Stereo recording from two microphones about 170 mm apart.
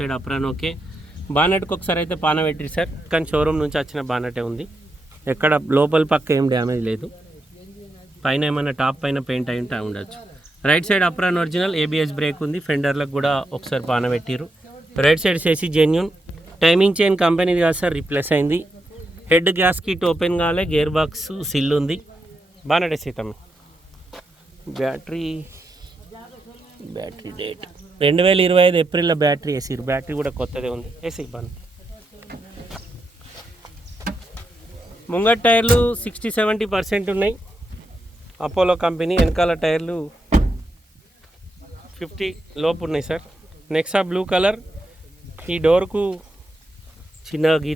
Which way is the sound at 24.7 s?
Centre (ahead or behind).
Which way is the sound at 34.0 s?
20° right (ahead or behind).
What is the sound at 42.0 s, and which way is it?
Speech, centre (ahead or behind).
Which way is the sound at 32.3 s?
75° right (ahead or behind).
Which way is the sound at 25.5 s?
15° right (ahead or behind).